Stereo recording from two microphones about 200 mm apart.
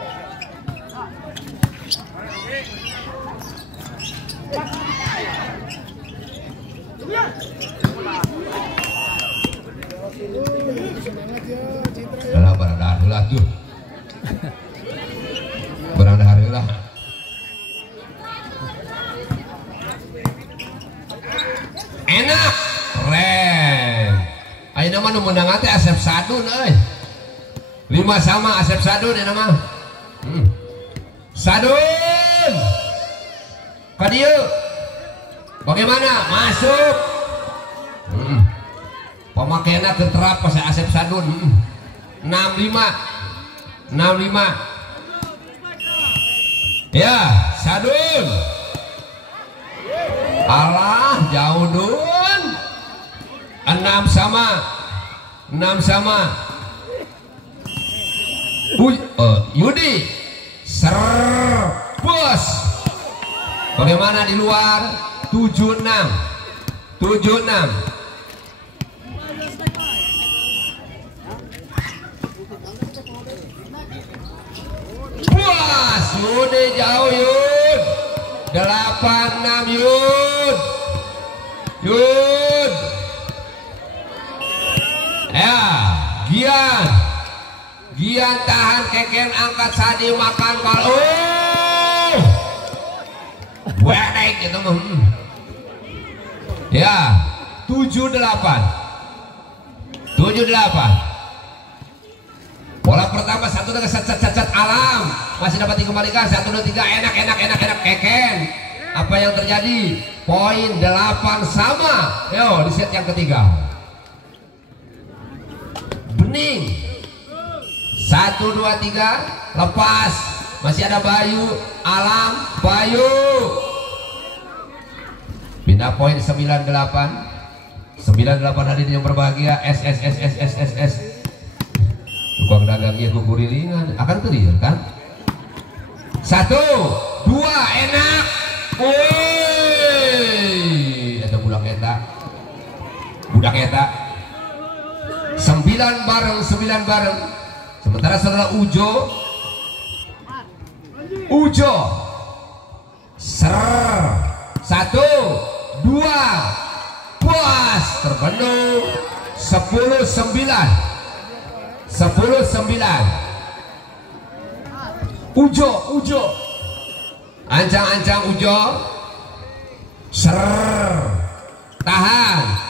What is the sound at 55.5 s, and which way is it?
A man's voice, 60° left (ahead or behind).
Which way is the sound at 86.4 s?
60° left (ahead or behind).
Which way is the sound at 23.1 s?
60° left (ahead or behind).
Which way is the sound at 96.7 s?
60° left (ahead or behind).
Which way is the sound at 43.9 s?
60° left (ahead or behind).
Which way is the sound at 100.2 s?
60° left (ahead or behind).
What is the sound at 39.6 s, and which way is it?
A man's voice, 65° left (ahead or behind).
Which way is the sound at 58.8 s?
60° left (ahead or behind).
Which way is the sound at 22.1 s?
60° left (ahead or behind).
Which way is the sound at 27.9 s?
60° left (ahead or behind).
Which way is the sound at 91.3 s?
60° left (ahead or behind).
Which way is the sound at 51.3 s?
60° left (ahead or behind).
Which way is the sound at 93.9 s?
60° left (ahead or behind).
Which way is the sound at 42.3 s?
60° left (ahead or behind).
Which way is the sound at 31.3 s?
60° left (ahead or behind).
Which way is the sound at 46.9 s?
60° left (ahead or behind).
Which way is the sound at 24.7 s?
60° left (ahead or behind).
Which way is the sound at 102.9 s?
60° left (ahead or behind).